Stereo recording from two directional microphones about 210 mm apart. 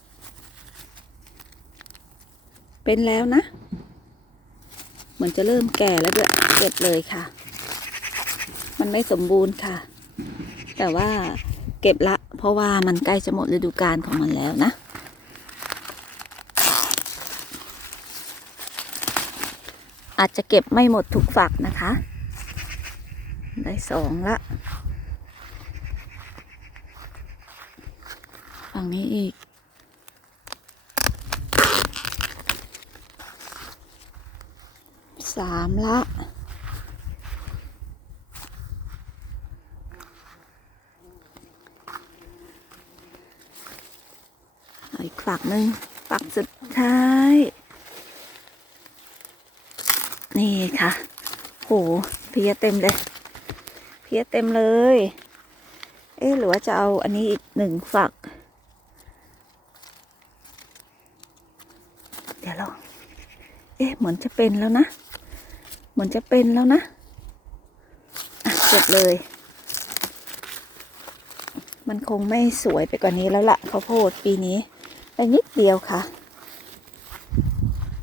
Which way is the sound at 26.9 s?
10° right (ahead or behind).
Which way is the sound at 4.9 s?
20° left (ahead or behind).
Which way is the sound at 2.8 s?
25° left (ahead or behind).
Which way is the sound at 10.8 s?
20° left (ahead or behind).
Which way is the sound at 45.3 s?
Centre (ahead or behind).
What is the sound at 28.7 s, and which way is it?
Speech, 20° left (ahead or behind).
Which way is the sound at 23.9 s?
Centre (ahead or behind).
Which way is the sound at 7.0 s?
20° left (ahead or behind).